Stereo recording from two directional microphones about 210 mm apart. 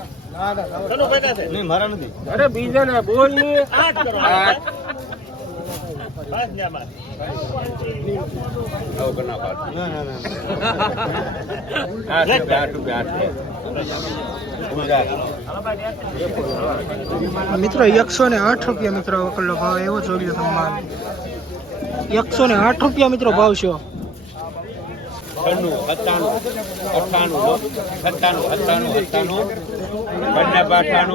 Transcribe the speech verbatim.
નહીં મારા નથી. અરે બીજા ને બોલ ની આઠ કરો. આઠ બસ ને માર આવ કના પાડ. ના ના ના આઠ આઠ આઠ મિત્રો એકસો ને આઠ રૂપિયા મિત્રો વકલનો ભાવ એવો જોઈ લો તમે. એકસો ને આઠ રૂપિયા મિત્રો ભાવ છે. સત્તાણું અઠ્ઠાણું અઠ્ઠાણું સત્તાણું અઠ્ઠાણું અઠ્ઠાણું અઠ્ઠાણું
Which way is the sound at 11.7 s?
Centre (ahead or behind).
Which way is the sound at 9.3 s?
25° left (ahead or behind).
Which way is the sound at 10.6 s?
15° left (ahead or behind).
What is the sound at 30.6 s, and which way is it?
Speech, 30° left (ahead or behind).